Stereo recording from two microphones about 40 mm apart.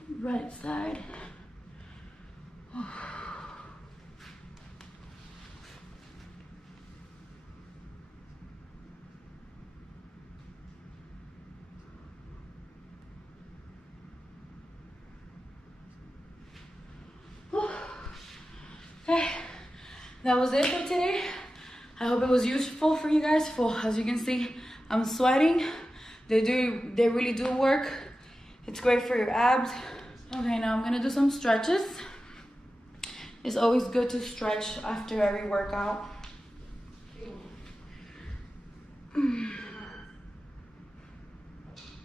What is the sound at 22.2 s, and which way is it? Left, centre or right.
A woman's voice, centre.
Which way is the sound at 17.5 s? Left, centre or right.
Left.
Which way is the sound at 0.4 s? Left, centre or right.
Left.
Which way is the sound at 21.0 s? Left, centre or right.
Centre.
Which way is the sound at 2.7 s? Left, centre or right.
Left.